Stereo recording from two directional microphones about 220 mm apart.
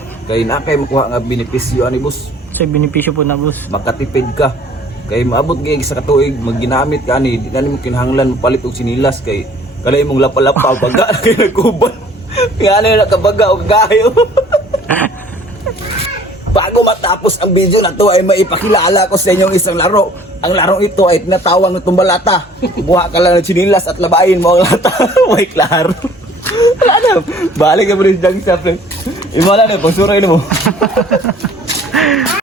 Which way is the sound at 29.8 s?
10° left (ahead or behind).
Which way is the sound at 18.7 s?
15° left (ahead or behind).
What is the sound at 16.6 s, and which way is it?
Speech, 25° left (ahead or behind).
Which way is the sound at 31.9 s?
Centre (ahead or behind).